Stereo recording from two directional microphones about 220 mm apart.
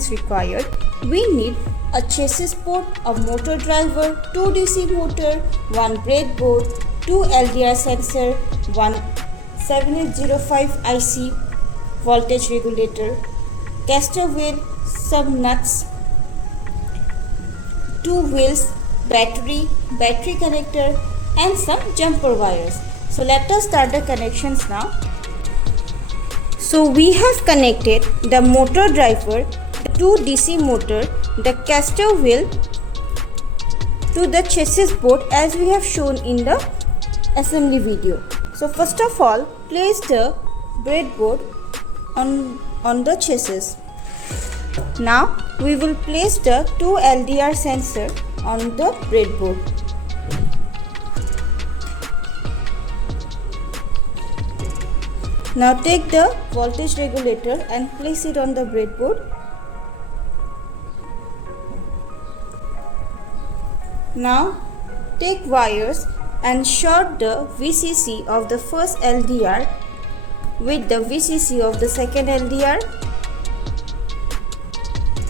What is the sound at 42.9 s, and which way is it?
A woman's voice, 30° left (ahead or behind).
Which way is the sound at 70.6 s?
35° left (ahead or behind).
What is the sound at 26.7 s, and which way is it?
A woman's voice, centre (ahead or behind).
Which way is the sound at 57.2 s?
20° left (ahead or behind).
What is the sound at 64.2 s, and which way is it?
Speech, 30° right (ahead or behind).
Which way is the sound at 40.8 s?
15° right (ahead or behind).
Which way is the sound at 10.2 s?
30° left (ahead or behind).